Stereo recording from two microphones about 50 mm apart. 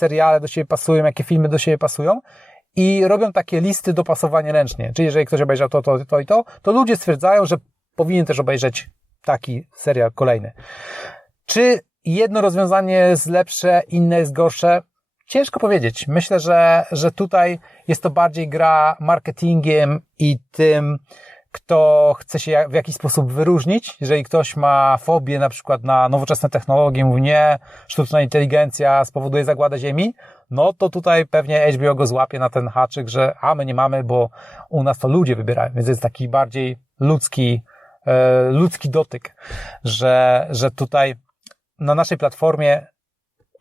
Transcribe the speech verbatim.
seriale do siebie pasują, jakie filmy do siebie pasują i robią takie listy dopasowania ręcznie. Czyli jeżeli ktoś obejrzał to, to, to i to, to ludzie stwierdzają, że powinien też obejrzeć taki serial kolejny. Czy jedno rozwiązanie jest lepsze, inne jest gorsze? Ciężko powiedzieć. Myślę, że, że tutaj jest to bardziej gra marketingiem i tym, kto chce się w jakiś sposób wyróżnić. Jeżeli ktoś ma fobię na przykład na nowoczesne technologie, mówi nie, sztuczna inteligencja spowoduje zagładę Ziemi, no to tutaj pewnie H B O go złapie na ten haczyk, że a my nie mamy, bo u nas to ludzie wybierają. Więc jest taki bardziej ludzki, e, ludzki dotyk, że, że tutaj na naszej platformie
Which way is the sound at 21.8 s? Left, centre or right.
Centre.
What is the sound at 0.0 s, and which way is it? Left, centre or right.
Speech, left.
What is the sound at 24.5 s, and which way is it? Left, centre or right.
Speech, centre.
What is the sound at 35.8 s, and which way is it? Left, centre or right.
Speech, left.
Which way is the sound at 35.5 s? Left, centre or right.
Centre.